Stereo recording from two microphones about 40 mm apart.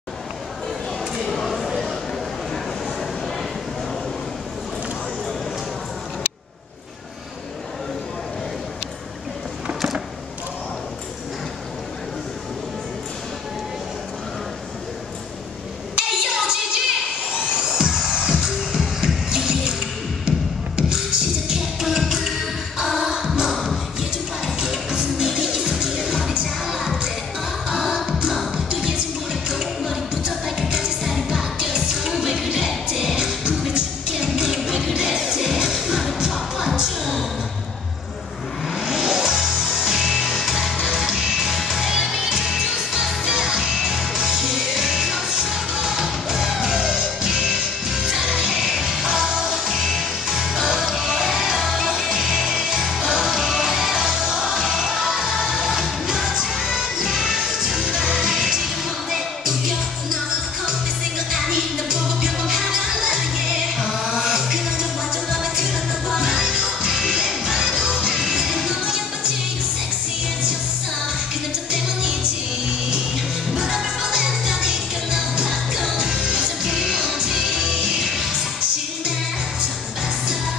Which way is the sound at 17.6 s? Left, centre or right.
Centre.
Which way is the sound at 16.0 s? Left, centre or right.
Right.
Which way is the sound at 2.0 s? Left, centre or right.
Centre.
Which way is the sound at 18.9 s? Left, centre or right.
Centre.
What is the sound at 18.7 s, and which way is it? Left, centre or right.
Music, centre.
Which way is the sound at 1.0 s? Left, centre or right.
Centre.